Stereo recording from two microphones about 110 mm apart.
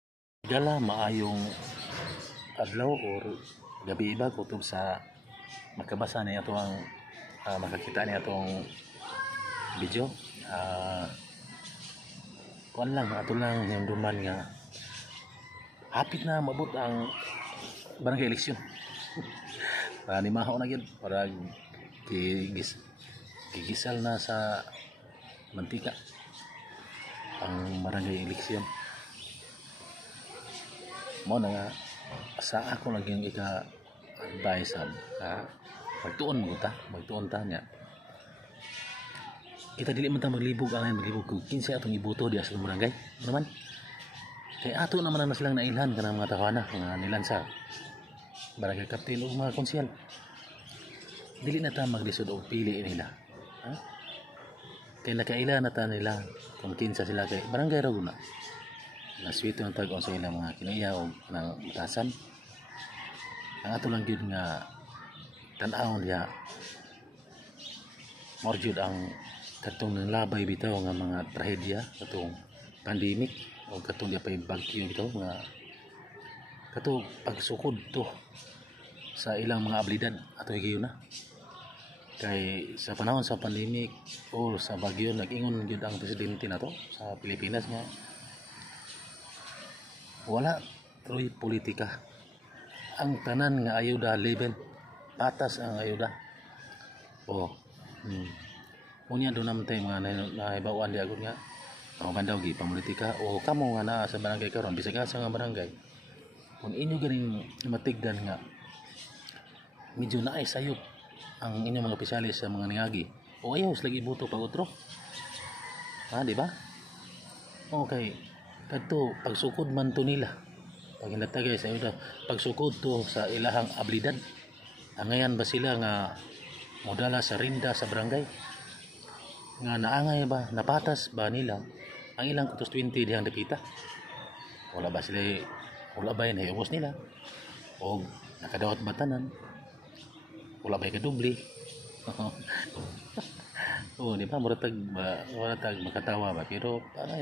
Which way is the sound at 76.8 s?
30° right (ahead or behind).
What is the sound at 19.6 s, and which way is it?
Speech, 25° right (ahead or behind).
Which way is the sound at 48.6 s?
25° right (ahead or behind).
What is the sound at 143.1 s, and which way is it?
Snake, 25° right (ahead or behind).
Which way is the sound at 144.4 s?
30° right (ahead or behind).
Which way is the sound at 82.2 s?
25° right (ahead or behind).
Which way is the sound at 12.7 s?
20° right (ahead or behind).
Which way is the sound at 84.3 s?
30° right (ahead or behind).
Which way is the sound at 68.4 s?
20° right (ahead or behind).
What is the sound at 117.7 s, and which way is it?
Speech, 30° right (ahead or behind).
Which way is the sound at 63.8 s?
25° right (ahead or behind).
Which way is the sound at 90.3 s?
30° right (ahead or behind).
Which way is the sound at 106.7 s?
25° right (ahead or behind).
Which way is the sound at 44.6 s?
25° right (ahead or behind).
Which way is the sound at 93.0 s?
30° right (ahead or behind).